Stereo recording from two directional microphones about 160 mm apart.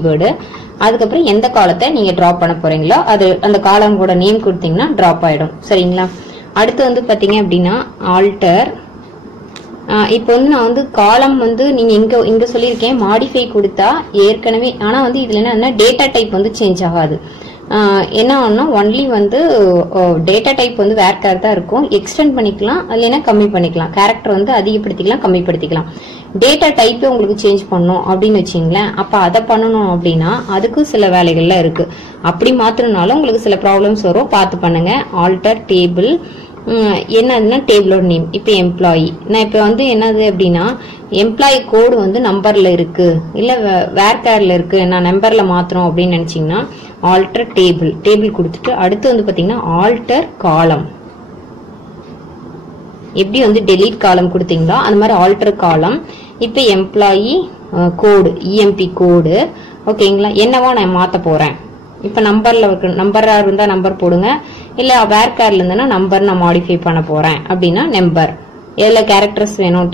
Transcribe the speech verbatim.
Word. அதுக்கப்புறம் எந்த காலத்தை நீங்க டிராப் பண்ண போறீங்களோ அது அந்த காலம் கூட நேம் கொடுத்தீங்கன்னா டிராப் ஆயிடும். சரிங்களா? அடுத்து வந்து பாத்தீங்க அப்படின்னா ஆல்டர். இப்போ வந்து நான் வந்து காலம் வந்து நீங்க இங்க இங்க சொல்லியிருக்கேன் மாடிஃபை கொடுத்தா ஏற்கனவே, ஆனா வந்து இதுல என்ன டேட்டா டைப் வந்து சேஞ்ச் ஆகாது. என்ன ஆகும்னா ஒன்லி வந்து டேட்டா டைப் வந்து வேர் கேர் தான் இருக்கும். எக்ஸ்டெண்ட் பண்ணிக்கலாம் இல்லைன்னா கம்மி பண்ணிக்கலாம். கேரக்டர் வந்து அதிகப்படுத்திக்கலாம் கம்மிப்படுத்திக்கலாம். டேட்டா டைப்பே உங்களுக்கு சேஞ்ச் பண்ணணும் அப்படின்னு வச்சுங்களேன். அப்ப அதை பண்ணணும் அப்படின்னா அதுக்கும் சில வேலைகள்ல இருக்கு. அப்படி மாத்தினாலும் உங்களுக்கு சில ப்ராப்ளம்ஸ் வரும், பார்த்து பண்ணுங்க. ஆல்டர் டேபிள் என்னதுன்னா டேபிளோட நேம். இப்போ எம்ப்ளாயி நான் இப்போ வந்து என்னது அப்படின்னா எம்ப்ளாயி கோடு வந்து நம்பர்ல இருக்கு இல்ல வேர் கேர்ல இருக்கு, நான் நம்பர்ல மாத்திரம் அப்படின்னு நினைச்சீங்கன்னா ஆல்டர் டேபிள் டேபிள் கொடுத்துட்டு அடுத்து வந்து பாத்தீங்கன்னா ஆல்டர் காலம். எப்படி வந்து டெலீட் காலம் கொடுத்தீங்களோ அந்த மாதிரி ஆல்டர் காலம். இப்போ எம்ப்ளாயி கோடு இஎம்பி கோடு ஓகேங்களா, என்னவா நான் மாத்த போறேன். இப்ப நம்பர்ல நம்பரா இருந்தா நம்பர் போடுங்க, இல்ல வேர் கேர்ல இருந்தா நம்பர் நான் மாடிஃபை பண்ண போறேன் அப்படின்னா நம்பர். எதுல கேரக்டர்ஸ் வேணும்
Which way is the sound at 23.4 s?
25° left (ahead or behind).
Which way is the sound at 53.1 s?
40° left (ahead or behind).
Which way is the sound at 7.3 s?
40° left (ahead or behind).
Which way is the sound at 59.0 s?
25° left (ahead or behind).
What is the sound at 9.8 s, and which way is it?
A woman's voice, 40° left (ahead or behind).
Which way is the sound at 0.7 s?
30° left (ahead or behind).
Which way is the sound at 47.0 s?
40° left (ahead or behind).